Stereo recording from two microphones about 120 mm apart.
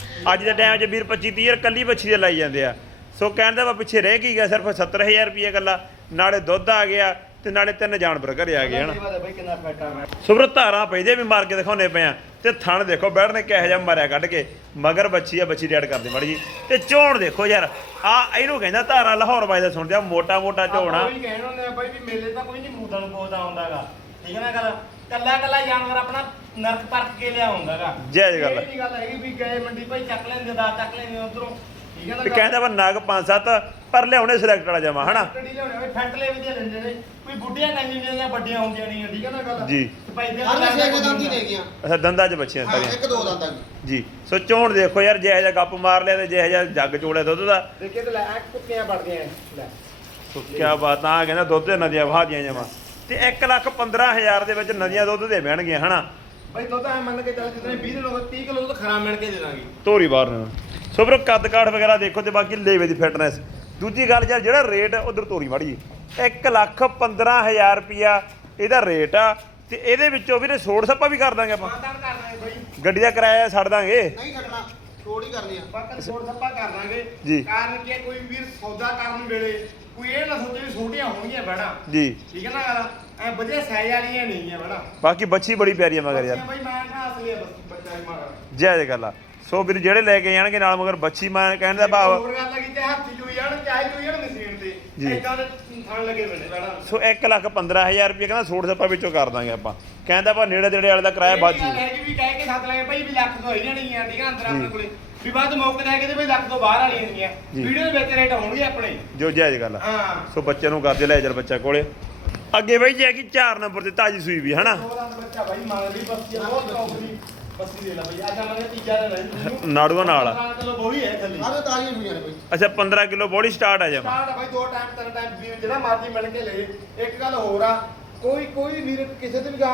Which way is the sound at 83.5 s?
30° right (ahead or behind).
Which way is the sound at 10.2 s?
15° right (ahead or behind).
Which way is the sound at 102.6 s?
35° right (ahead or behind).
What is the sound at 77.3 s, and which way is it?
A man's voice, 30° right (ahead or behind).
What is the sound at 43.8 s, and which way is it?
A man's voice, 25° right (ahead or behind).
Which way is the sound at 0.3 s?
20° right (ahead or behind).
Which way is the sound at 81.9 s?
30° right (ahead or behind).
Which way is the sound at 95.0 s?
25° right (ahead or behind).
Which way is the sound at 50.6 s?
15° right (ahead or behind).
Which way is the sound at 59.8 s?
10° right (ahead or behind).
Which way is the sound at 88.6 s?
30° right (ahead or behind).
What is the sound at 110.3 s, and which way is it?
A man's voice, 25° right (ahead or behind).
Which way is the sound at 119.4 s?
20° right (ahead or behind).